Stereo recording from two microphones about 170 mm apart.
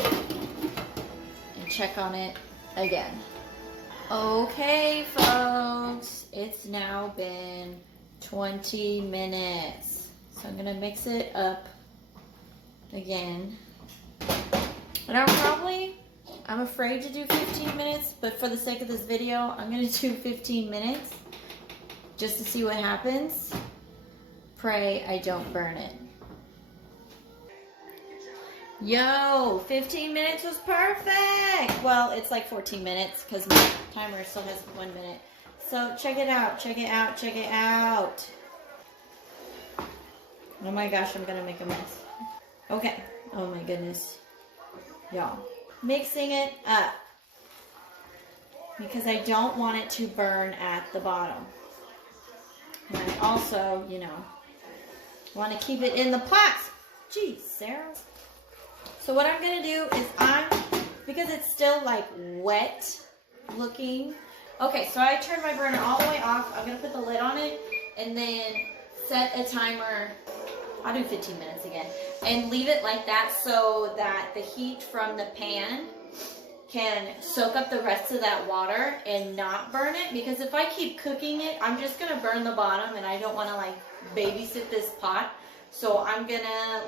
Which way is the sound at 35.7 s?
40° left (ahead or behind).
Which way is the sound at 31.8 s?
40° left (ahead or behind).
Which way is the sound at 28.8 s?
75° left (ahead or behind).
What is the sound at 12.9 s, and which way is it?
A woman's voice, 25° left (ahead or behind).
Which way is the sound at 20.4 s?
15° left (ahead or behind).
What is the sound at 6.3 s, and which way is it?
A woman's voice, 25° left (ahead or behind).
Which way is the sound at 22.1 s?
20° left (ahead or behind).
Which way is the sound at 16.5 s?
20° left (ahead or behind).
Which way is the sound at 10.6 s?
25° left (ahead or behind).